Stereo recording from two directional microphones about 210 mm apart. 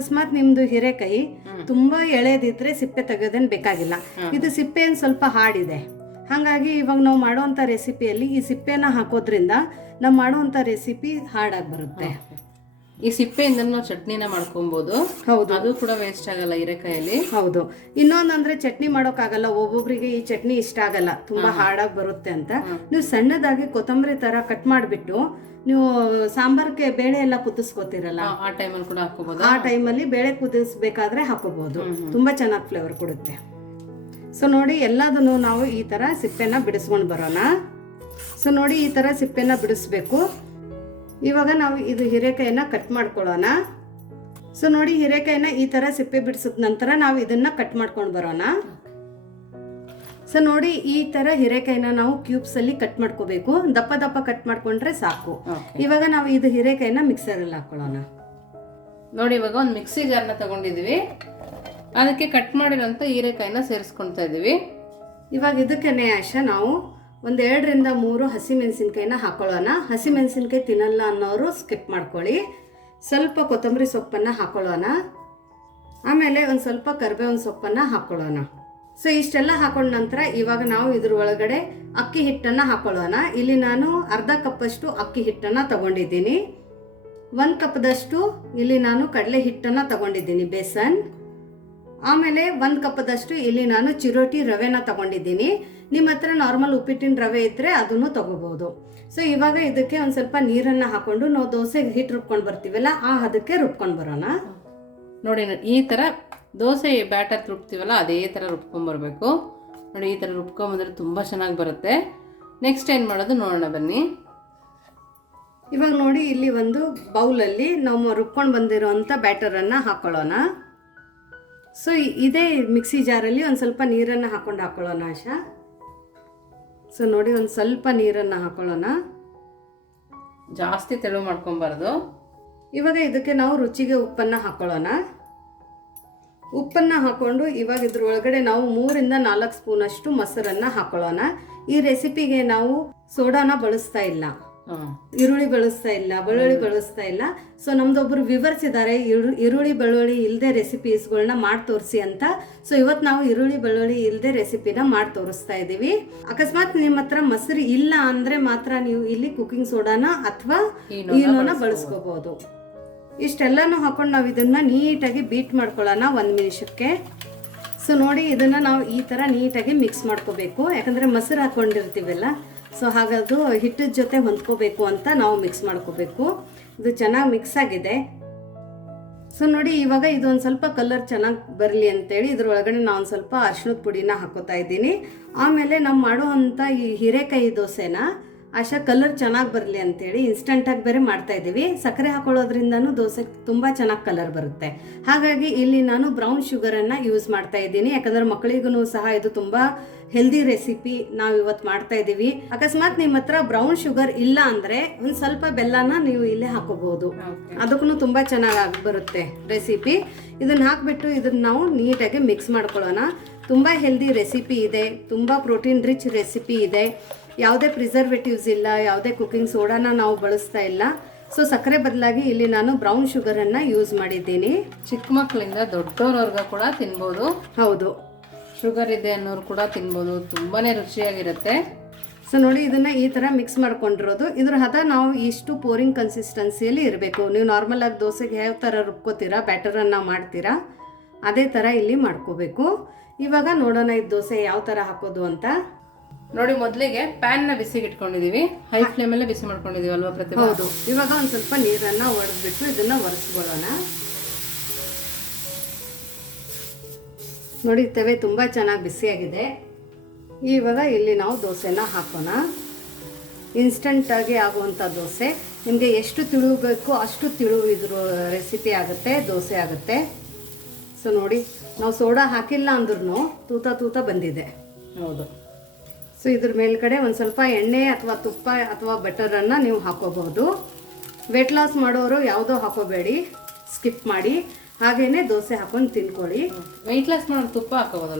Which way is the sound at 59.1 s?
10° left (ahead or behind).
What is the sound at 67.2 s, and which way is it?
A woman's voice, 50° left (ahead or behind).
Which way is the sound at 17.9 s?
50° left (ahead or behind).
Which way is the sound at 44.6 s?
50° left (ahead or behind).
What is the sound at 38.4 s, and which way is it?
A woman's voice, 50° left (ahead or behind).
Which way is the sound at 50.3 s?
50° left (ahead or behind).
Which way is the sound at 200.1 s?
55° left (ahead or behind).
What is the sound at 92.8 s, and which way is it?
A woman's voice, 55° left (ahead or behind).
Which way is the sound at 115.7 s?
50° left (ahead or behind).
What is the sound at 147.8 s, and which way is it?
A woman's voice, 55° left (ahead or behind).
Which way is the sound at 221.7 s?
55° left (ahead or behind).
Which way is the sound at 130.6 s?
20° left (ahead or behind).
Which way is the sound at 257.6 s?
45° left (ahead or behind).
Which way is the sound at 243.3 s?
55° left (ahead or behind).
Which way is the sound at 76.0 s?
55° left (ahead or behind).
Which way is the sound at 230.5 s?
25° left (ahead or behind).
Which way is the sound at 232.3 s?
55° left (ahead or behind).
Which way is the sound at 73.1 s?
55° left (ahead or behind).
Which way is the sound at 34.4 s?
50° left (ahead or behind).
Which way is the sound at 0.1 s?
50° left (ahead or behind).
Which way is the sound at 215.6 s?
55° left (ahead or behind).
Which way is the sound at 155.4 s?
55° left (ahead or behind).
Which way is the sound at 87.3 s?
55° left (ahead or behind).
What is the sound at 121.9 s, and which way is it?
A woman's voice, 55° left (ahead or behind).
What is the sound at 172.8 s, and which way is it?
A woman's voice, 55° left (ahead or behind).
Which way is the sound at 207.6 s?
55° left (ahead or behind).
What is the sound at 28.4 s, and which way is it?
A woman's voice, 30° left (ahead or behind).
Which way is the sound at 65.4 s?
55° left (ahead or behind).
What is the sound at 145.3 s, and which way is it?
Speech, 55° left (ahead or behind).